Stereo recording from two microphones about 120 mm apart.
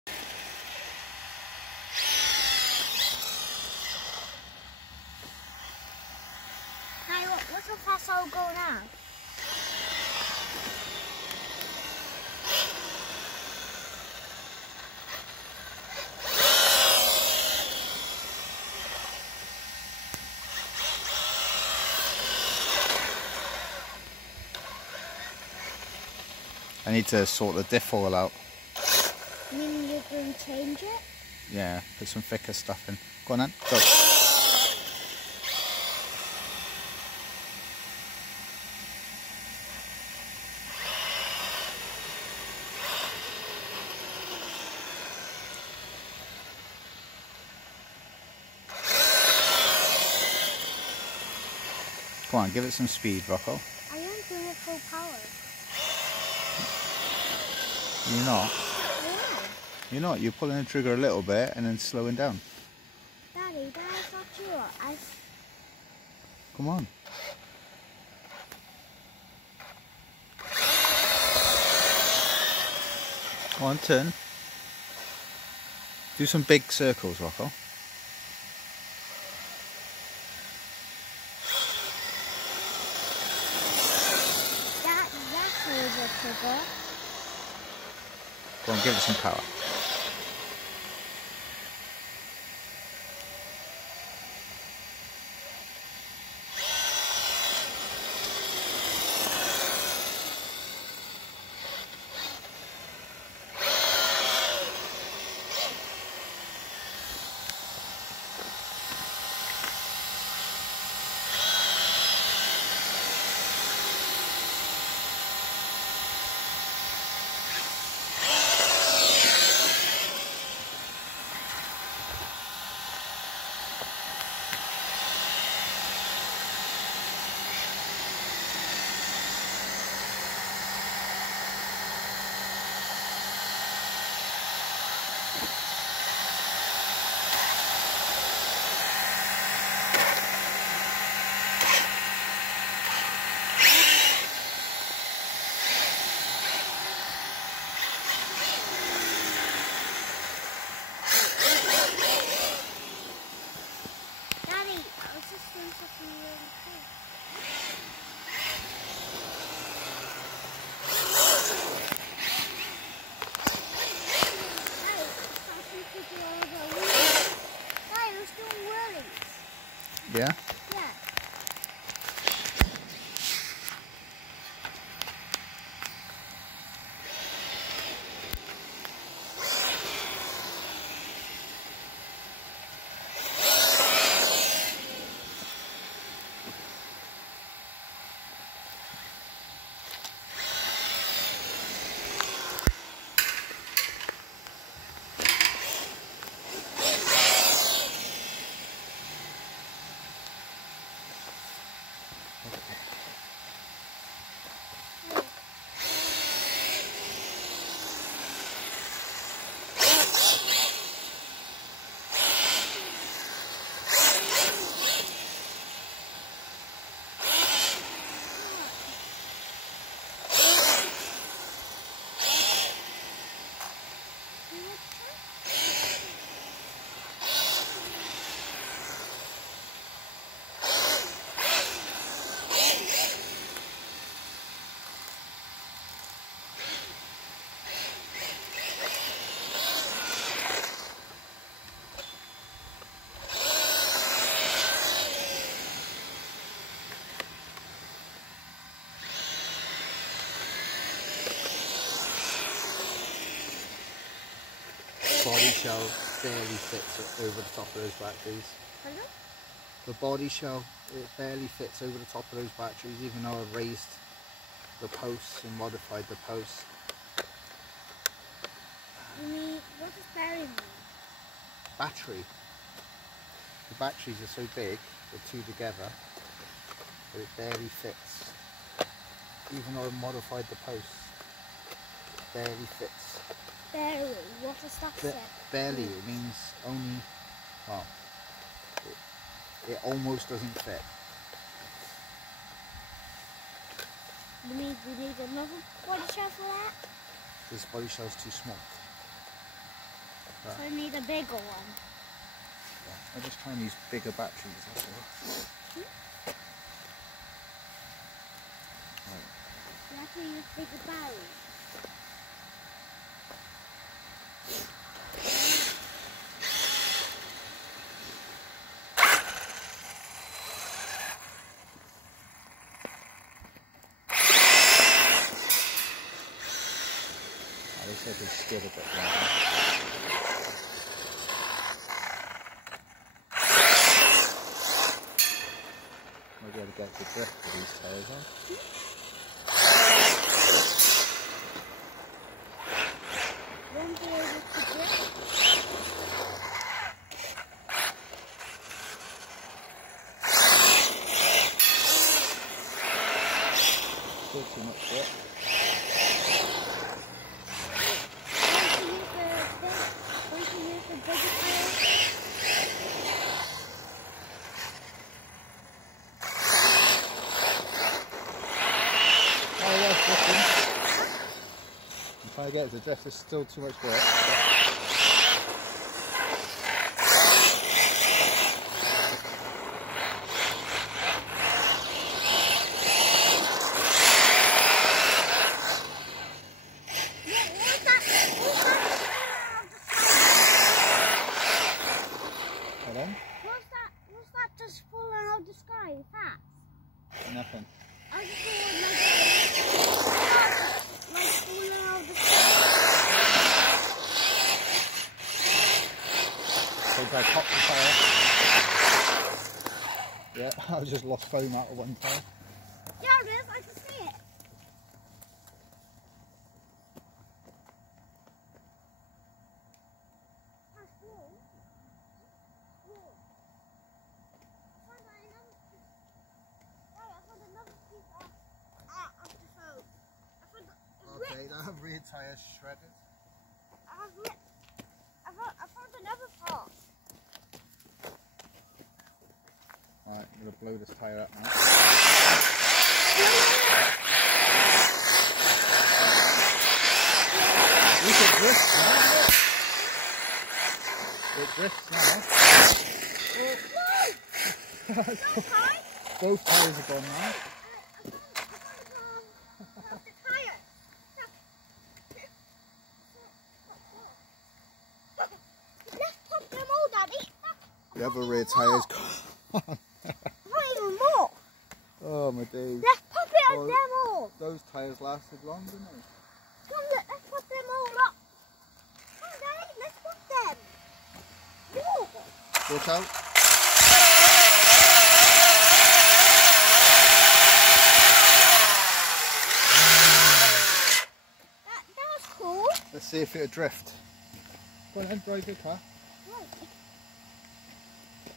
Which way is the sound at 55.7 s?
30° right (ahead or behind).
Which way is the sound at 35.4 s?
40° right (ahead or behind).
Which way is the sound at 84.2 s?
40° left (ahead or behind).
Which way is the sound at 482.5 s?
Centre (ahead or behind).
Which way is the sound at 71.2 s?
20° left (ahead or behind).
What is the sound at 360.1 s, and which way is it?
Vehicle, 40° right (ahead or behind).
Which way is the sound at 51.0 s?
25° right (ahead or behind).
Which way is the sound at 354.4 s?
65° right (ahead or behind).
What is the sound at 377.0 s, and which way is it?
Dog, 25° left (ahead or behind).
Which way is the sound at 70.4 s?
15° left (ahead or behind).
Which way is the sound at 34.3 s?
45° right (ahead or behind).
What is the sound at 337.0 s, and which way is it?
Speech, 30° left (ahead or behind).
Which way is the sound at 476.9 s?
25° right (ahead or behind).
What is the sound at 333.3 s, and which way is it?
Rub, 15° left (ahead or behind).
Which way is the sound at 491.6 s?
50° right (ahead or behind).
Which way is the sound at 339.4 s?
35° left (ahead or behind).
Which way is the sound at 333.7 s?
5° right (ahead or behind).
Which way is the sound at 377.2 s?
50° left (ahead or behind).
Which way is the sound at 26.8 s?
10° left (ahead or behind).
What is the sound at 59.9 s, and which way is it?
Speech, 10° left (ahead or behind).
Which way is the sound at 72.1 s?
5° left (ahead or behind).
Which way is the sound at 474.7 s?
55° left (ahead or behind).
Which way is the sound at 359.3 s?
20° right (ahead or behind).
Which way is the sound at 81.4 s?
35° right (ahead or behind).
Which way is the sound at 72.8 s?
25° right (ahead or behind).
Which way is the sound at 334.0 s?
20° right (ahead or behind).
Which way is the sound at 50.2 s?
65° right (ahead or behind).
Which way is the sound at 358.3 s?
Centre (ahead or behind).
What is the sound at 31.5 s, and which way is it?
Speech, centre (ahead or behind).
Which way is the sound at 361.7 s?
90° right.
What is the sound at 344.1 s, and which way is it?
Zipper, 25° left (ahead or behind).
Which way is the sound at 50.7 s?
40° right (ahead or behind).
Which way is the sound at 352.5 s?
20° left (ahead or behind).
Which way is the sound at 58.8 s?
15° left (ahead or behind).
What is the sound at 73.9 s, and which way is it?
Speech, 5° right (ahead or behind).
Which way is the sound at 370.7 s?
15° left (ahead or behind).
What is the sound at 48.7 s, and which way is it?
Drill, 25° left (ahead or behind).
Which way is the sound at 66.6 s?
35° left (ahead or behind).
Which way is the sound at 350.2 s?
30° left (ahead or behind).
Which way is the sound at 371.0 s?
30° left (ahead or behind).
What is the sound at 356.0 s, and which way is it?
Vehicle, 65° right (ahead or behind).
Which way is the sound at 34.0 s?
20° right (ahead or behind).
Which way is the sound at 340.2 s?
20° right (ahead or behind).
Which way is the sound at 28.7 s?
30° left (ahead or behind).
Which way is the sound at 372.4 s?
50° right (ahead or behind).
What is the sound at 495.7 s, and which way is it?
Speech, 90° right.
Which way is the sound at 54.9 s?
5° left (ahead or behind).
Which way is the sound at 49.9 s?
40° right (ahead or behind).